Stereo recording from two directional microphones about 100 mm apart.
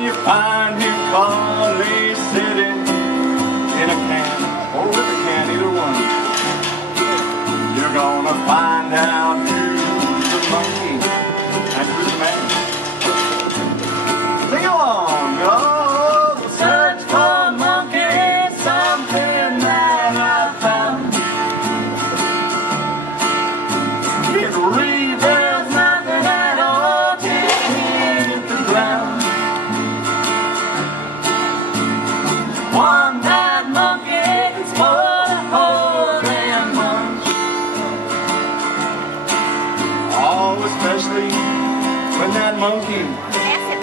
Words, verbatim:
You find him calmly sitting in a can or with a can, either one. You're gonna find out who's the monkey and who's the man. Sing along, oh, the search for monkey, something that I found. It reveals nothing at all till it hit the ground. One bad monkey can spoil the whole damn bunch. Oh, especially when that monkey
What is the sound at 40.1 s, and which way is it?
Music, 15° right (ahead or behind).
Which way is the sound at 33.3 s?
20° right (ahead or behind).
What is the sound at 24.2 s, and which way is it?
Music, 15° right (ahead or behind).